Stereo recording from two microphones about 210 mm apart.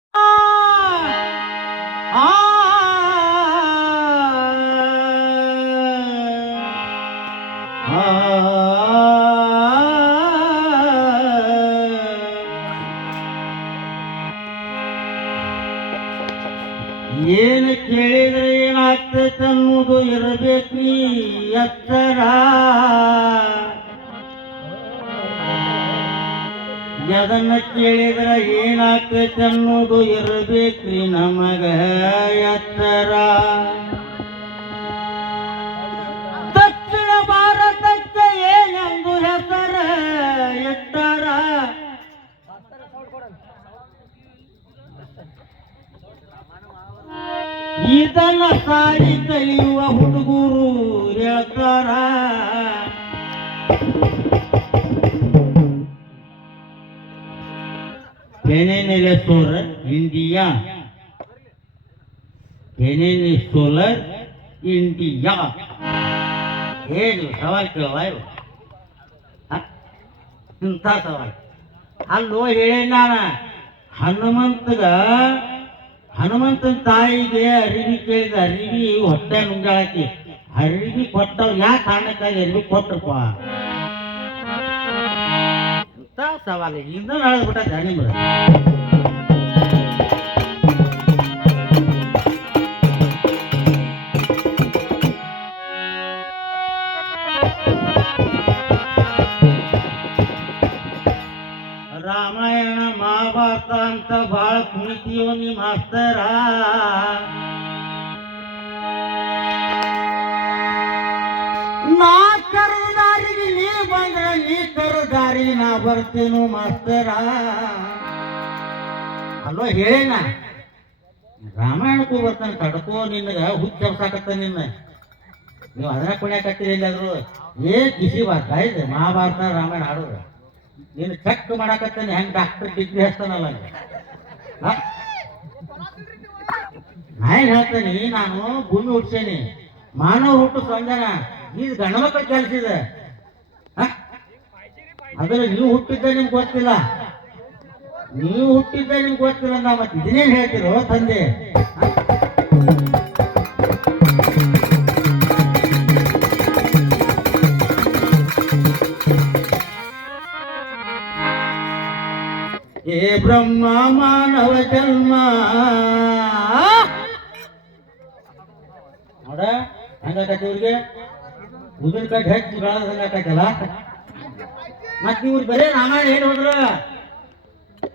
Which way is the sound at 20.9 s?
40° left (ahead or behind).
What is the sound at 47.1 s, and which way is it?
Music, 20° left (ahead or behind).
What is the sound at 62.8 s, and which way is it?
Speech, 20° left (ahead or behind).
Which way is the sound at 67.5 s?
25° left (ahead or behind).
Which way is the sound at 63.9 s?
35° left (ahead or behind).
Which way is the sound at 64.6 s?
20° left (ahead or behind).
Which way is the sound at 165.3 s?
35° left (ahead or behind).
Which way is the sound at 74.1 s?
25° left (ahead or behind).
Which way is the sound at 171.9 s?
30° left (ahead or behind).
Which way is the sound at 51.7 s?
25° left (ahead or behind).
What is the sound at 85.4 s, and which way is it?
Music, 5° right (ahead or behind).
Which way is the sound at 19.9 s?
20° left (ahead or behind).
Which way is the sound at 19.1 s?
40° left (ahead or behind).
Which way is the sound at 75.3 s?
35° left (ahead or behind).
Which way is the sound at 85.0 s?
20° left (ahead or behind).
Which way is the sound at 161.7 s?
10° left (ahead or behind).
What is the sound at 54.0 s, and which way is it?
Music, 40° left (ahead or behind).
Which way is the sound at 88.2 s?
20° left (ahead or behind).